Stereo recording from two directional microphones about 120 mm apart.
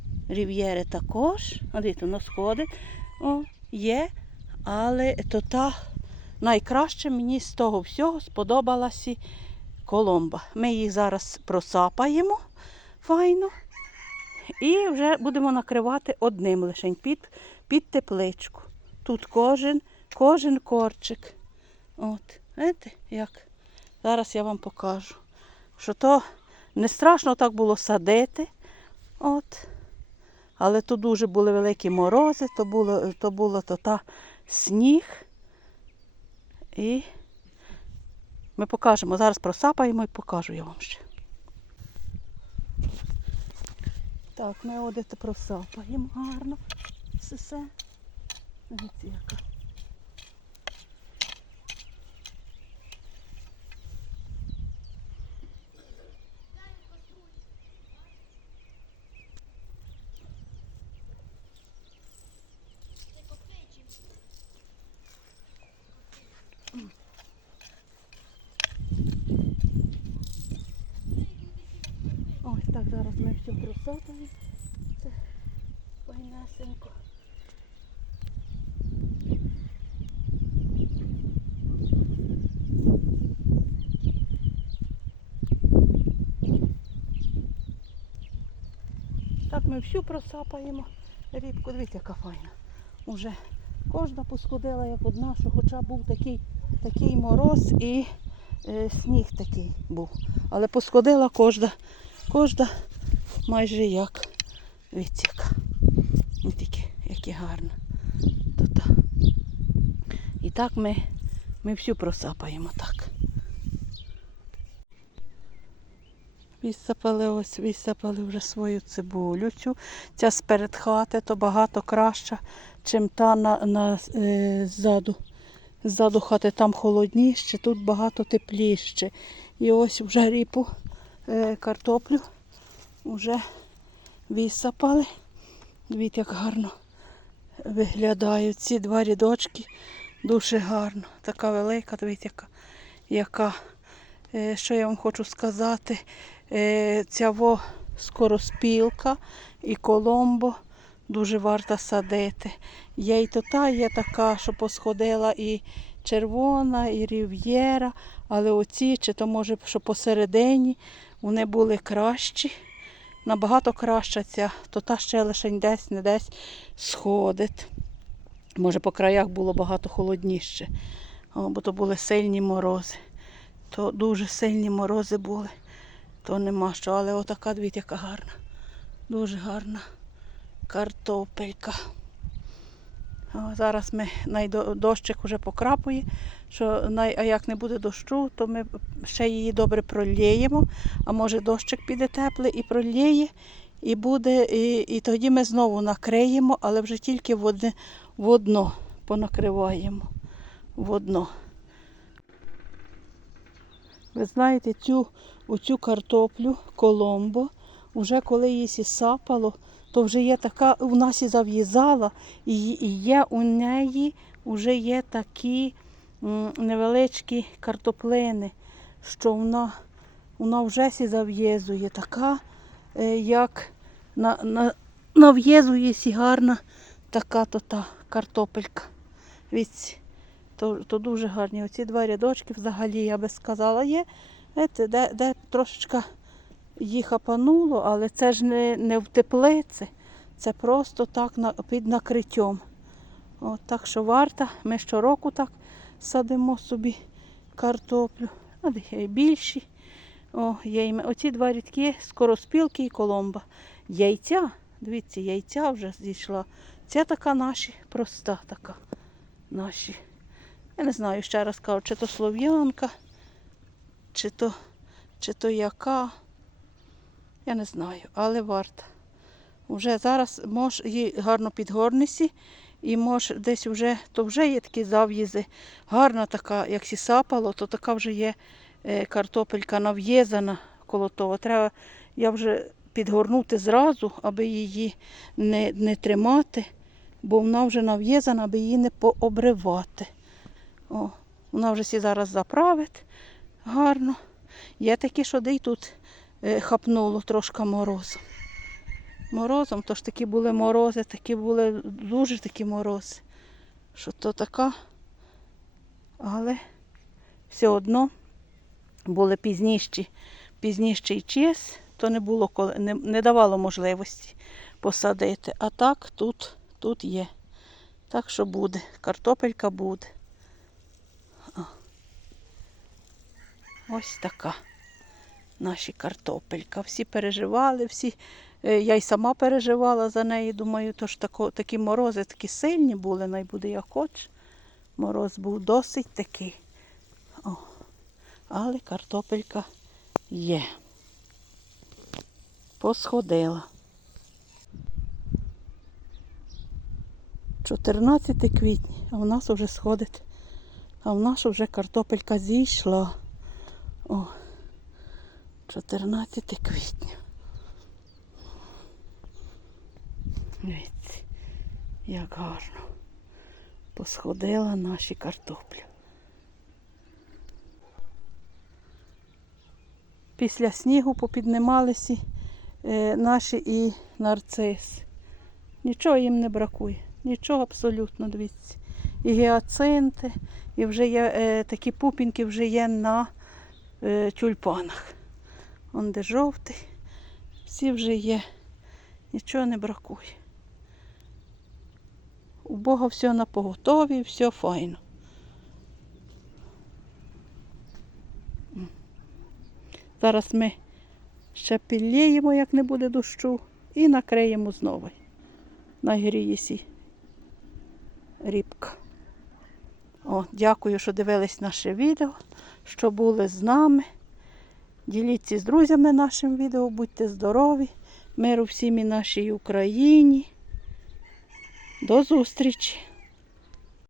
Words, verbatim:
Рів'єри також. А дивіться, воно сходить. О, є. Але то та найкраще мені з того всього сподобалася коломба. Ми її зараз просапаємо файно. І вже будемо накривати одним лишень під, під тепличку. Тут кожен, кожен корчик. От, знаєте, як? Зараз я вам покажу. Що то не страшно так було садити. От. Але то дуже були великі морози, то було то, було, то та сніг. І ми покажемо. Зараз просапаємо і покажу я вам ще. Так, ми одете просапаємо гарно. Все все. Дивіться, яка. Ось так зараз ми все просапаємо. Це файнесенько. Так ми всю просапаємо рібку. Дивіться, яка файна. Уже кожна посходила як одна, що хоча був такий, такий мороз і е, сніг такий був. Але посходила кожна, кожна майже як. Дивіться, яка. Не тільки, які гарно. Тут. І так ми, ми всю просапаємо так. Висапали ось, висапали вже свою цибулю. Цю. Ця з-перед хати, то багато краща, чим та на, на, е, ззаду. Ззаду хати там холодніше, тут багато тепліше. І ось вже ріпу, е, картоплю вже висапали. Дивіться, як гарно виглядають ці два рядочки. Дуже гарно. Така велика, дивіться, яка. яка. Е, що я вам хочу сказати? Е, ця во скороспілка і коломбо дуже варто садити. Є і то та є така, що посходила і червона, і рів'єра, але оці, чи то може, що посередині, вони були кращі. Набагато краща ця, то та ще лише десь, не десь сходить. Може по краях було багато холодніше, О, бо то були сильні морози. То дуже сильні морози були, то нема що. Але отака, дивіться, яка гарна. Дуже гарна картопелька. О, зараз ми, дощик вже покрапує, що, а як не буде дощу, то ми ще її добре проліємо. А може дощик піде теплий і проліє, і буде, і, і тоді ми знову накриємо, але вже тільки в одне, в одно понакриваємо. В одно. Ви знаєте, цю, оцю картоплю, коломбо, вже коли її сапало, то вже є така, у нас і зав'язала, і, і є у неї вже є такі м, невеличкі картоплини, що вона, вона вже сі зав'язує, така, е, як на, на, нав'язує сі гарна така то та картопелька. Від, То, то дуже гарні. Оці два рядочки взагалі, я би сказала, є. Знаєте, де, де трошечка їх хапануло, але це ж не, не в теплиці. Це просто так на, під накриттям. От, так що варто. Ми щороку так садимо собі картоплю. От є і більші. О, є. Оці два рядки, скороспілки і коломба. Яйця, дивіться, яйця вже зійшла. Це така наші, проста така. Наші. Я не знаю, ще раз кажу, чи то слов'янка, чи то, чи то яка. Я не знаю, але варто. Вже зараз може її гарно підгорнесі. І може десь вже, то вже є такі зав'їзи. Гарна така, як сісапало, то така вже є е, картопелька нав'єзана коло того. Треба, я вже підгорнути зразу, аби її не, не тримати, бо вона вже нав'єзана, аби її не пообривати. О, вона вже всі зараз заправить гарно. Є такі, що де й тут е, хапнуло трошки морозом. Морозом, то ж такі були морози, такі були дуже такі морози, що то така, але все одно були пізніші, пізніший час, то не було, не, не давало можливості посадити. А так тут, тут є. Так що буде, картопелька буде. О. Ось така наша картопелька. Всі переживали, всі. Я й сама переживала за неї, думаю, то ж тако, такі морози такі сильні були, най буде як хоч. Мороз був досить такий. О, але картопелька є. Посходила. чотирнадцяте квітня, а в нас вже сходить, а в нас вже картопелька зійшла. О, чотирнадцяте квітня. Дивіться, як гарно посходила наші картоплі. Після снігу попіднімалися е, наші і нарциси. Нічого їм не бракує, нічого абсолютно, дивіться. І гіацинти, і вже є е, такі пупінки вже є на е, тюльпанах. Он де жовтий, всі вже є, нічого не бракує. У Бога все на поготові, все файно. Зараз ми ще підліємо, як не буде дощу, і накриємо знову. Нагріється рібка. О, дякую, що дивились наше відео, що були з нами. Діліться з друзями нашим відео, будьте здорові. Миру всім і нашій Україні. До зустрічі!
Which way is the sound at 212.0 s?
40° right (ahead or behind).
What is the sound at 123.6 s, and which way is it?
Speech, 10° right (ahead or behind).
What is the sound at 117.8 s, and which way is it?
Speech, 10° right (ahead or behind).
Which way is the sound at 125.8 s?
15° right (ahead or behind).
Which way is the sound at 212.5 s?
25° right (ahead or behind).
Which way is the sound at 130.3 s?
35° left (ahead or behind).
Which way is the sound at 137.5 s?
20° left (ahead or behind).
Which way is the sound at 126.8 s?
25° left (ahead or behind).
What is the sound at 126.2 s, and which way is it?
Speech, centre (ahead or behind).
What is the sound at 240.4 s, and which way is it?
Speech, 30° right (ahead or behind).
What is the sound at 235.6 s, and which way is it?
Speech, 30° right (ahead or behind).